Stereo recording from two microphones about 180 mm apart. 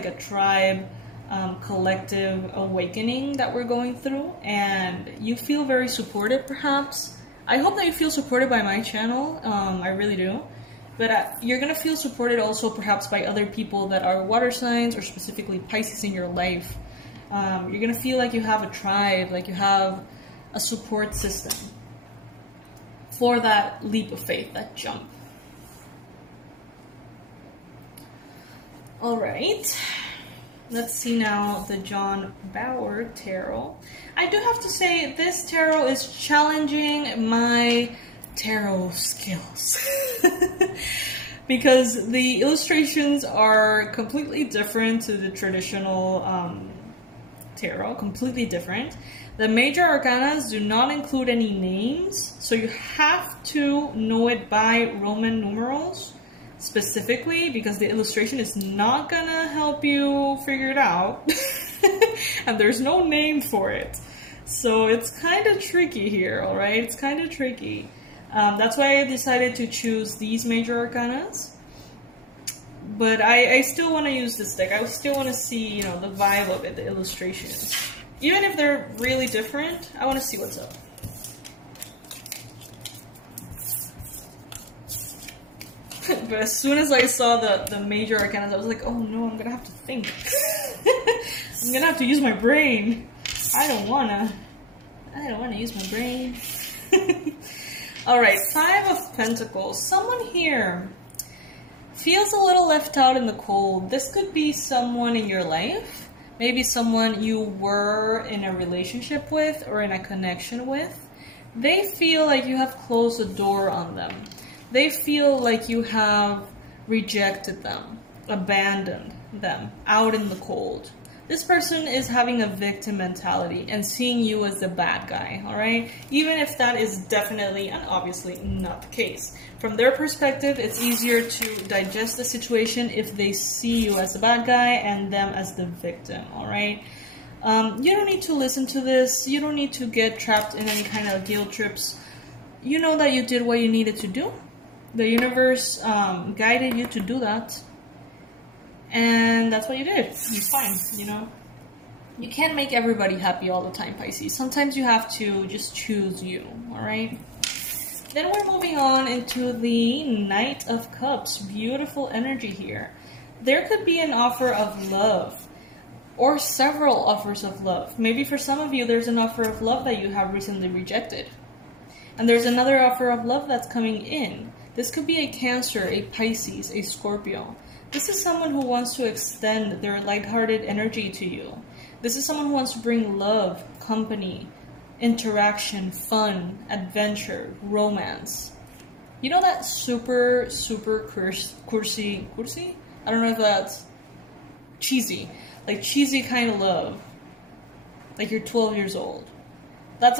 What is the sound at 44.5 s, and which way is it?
A woman's voice, 50° left (ahead or behind).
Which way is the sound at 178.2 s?
50° left (ahead or behind).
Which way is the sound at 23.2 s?
55° left (ahead or behind).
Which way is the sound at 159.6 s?
50° left (ahead or behind).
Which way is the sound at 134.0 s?
50° left (ahead or behind).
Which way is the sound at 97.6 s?
60° left (ahead or behind).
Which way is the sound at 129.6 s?
60° left (ahead or behind).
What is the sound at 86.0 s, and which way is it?
Speech, 65° left (ahead or behind).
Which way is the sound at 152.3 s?
50° left (ahead or behind).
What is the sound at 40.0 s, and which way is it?
Speech, 65° left (ahead or behind).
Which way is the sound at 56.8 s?
55° left (ahead or behind).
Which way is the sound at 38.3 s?
55° left (ahead or behind).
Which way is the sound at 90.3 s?
55° left (ahead or behind).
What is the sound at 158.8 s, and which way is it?
Music, 60° left (ahead or behind).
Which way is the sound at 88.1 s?
55° left (ahead or behind).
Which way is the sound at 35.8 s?
55° left (ahead or behind).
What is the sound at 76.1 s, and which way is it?
Speech, 60° left (ahead or behind).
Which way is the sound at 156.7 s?
55° left (ahead or behind).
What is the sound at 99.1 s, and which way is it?
Speech, 60° left (ahead or behind).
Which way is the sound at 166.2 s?
50° left (ahead or behind).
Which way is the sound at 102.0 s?
55° left (ahead or behind).